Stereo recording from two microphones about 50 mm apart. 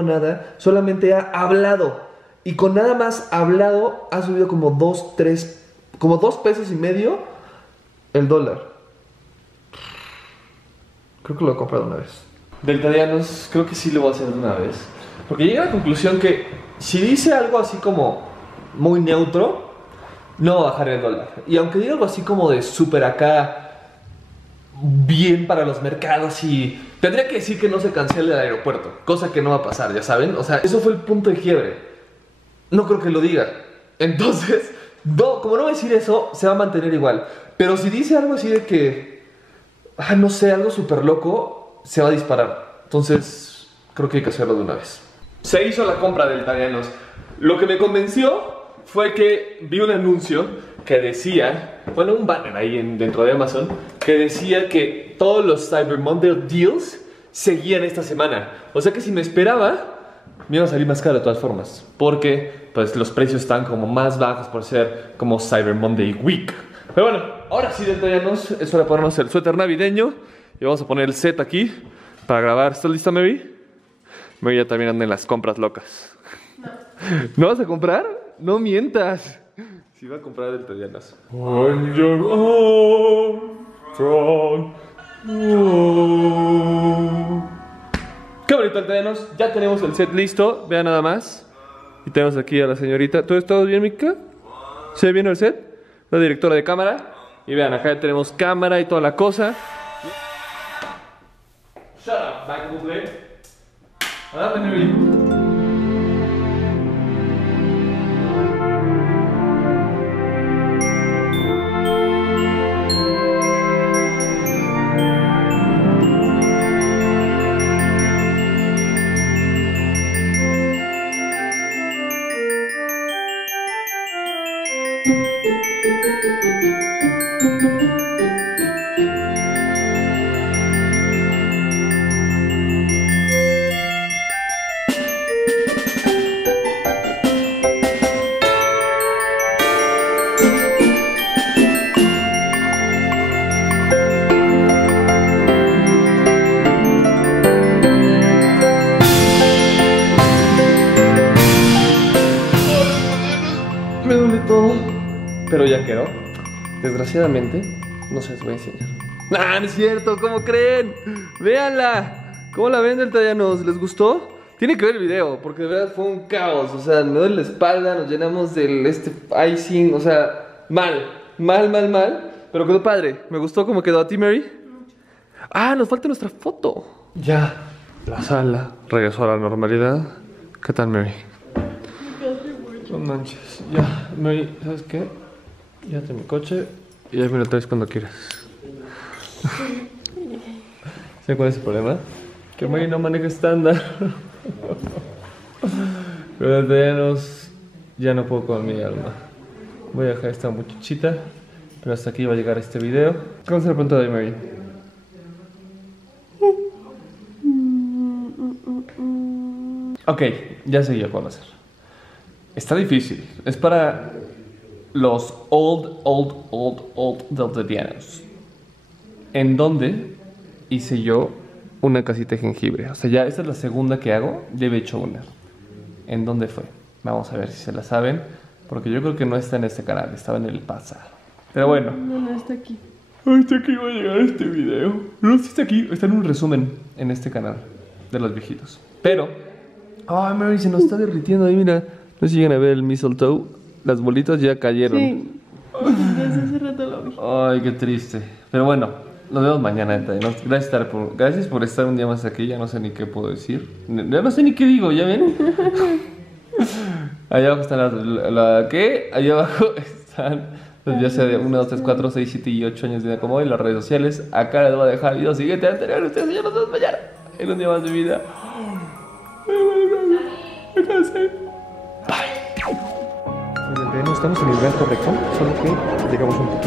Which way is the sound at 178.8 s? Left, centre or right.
Centre.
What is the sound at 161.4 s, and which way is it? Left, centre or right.
Speech, centre.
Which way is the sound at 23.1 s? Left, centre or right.
Centre.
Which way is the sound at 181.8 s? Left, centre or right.
Right.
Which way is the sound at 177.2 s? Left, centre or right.
Centre.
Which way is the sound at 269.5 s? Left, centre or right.
Centre.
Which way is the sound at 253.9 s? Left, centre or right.
Centre.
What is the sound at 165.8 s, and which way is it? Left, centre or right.
A man's voice, centre.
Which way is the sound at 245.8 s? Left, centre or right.
Centre.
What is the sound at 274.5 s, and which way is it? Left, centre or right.
A man's voice, centre.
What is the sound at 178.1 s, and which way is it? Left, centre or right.
Speech, centre.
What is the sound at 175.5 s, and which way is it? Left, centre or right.
Speech, centre.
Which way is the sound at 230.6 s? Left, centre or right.
Centre.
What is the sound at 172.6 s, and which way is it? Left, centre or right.
Speech, right.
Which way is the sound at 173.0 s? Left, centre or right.
Centre.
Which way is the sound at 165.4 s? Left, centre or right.
Centre.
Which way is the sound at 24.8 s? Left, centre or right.
Centre.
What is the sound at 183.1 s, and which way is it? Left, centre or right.
A man's voice, centre.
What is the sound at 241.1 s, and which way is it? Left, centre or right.
A man's voice, right.